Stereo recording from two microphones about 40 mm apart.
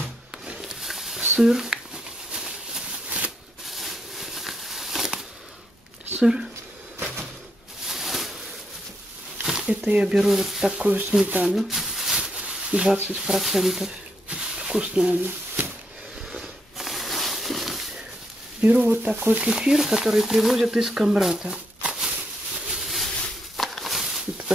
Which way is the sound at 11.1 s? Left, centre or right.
Right.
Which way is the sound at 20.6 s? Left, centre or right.
Centre.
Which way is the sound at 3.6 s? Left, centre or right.
Centre.